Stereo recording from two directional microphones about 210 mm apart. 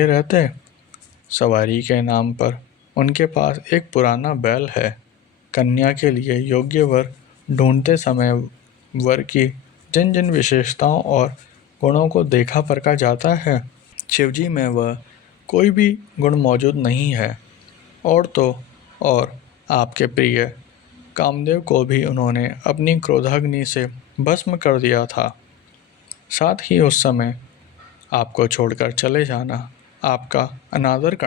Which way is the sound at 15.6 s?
35° left (ahead or behind).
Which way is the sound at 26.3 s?
40° left (ahead or behind).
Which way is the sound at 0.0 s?
35° left (ahead or behind).